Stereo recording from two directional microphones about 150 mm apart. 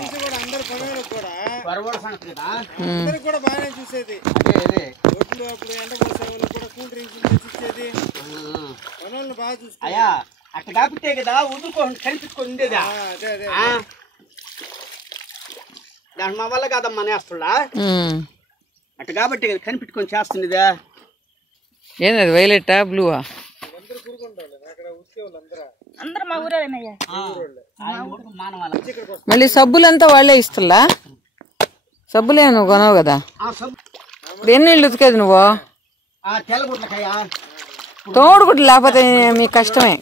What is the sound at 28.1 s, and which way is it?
Speech, 5° left (ahead or behind).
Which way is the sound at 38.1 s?
15° left (ahead or behind).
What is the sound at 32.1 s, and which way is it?
Speech, 25° left (ahead or behind).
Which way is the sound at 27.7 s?
20° left (ahead or behind).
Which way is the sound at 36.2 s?
40° left (ahead or behind).